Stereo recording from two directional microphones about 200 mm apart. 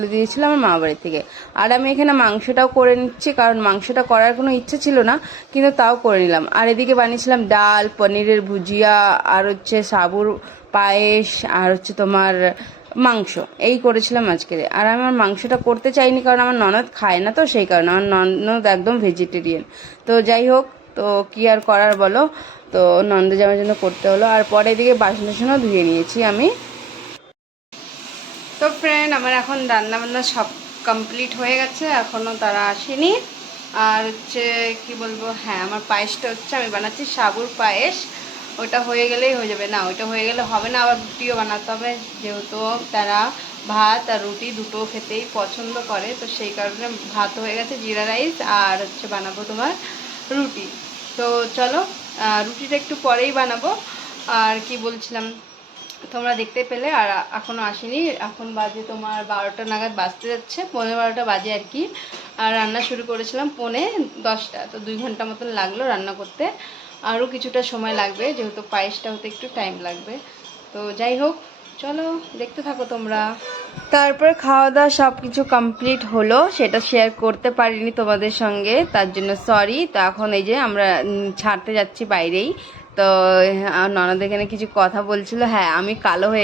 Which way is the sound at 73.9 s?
15° right (ahead or behind).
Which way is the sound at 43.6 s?
5° left (ahead or behind).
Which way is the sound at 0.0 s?
15° right (ahead or behind).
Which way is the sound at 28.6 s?
Centre (ahead or behind).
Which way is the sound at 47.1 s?
Centre (ahead or behind).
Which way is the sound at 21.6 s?
15° right (ahead or behind).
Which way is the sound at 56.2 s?
Centre (ahead or behind).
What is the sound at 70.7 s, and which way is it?
Speech, 5° left (ahead or behind).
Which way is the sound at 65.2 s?
Centre (ahead or behind).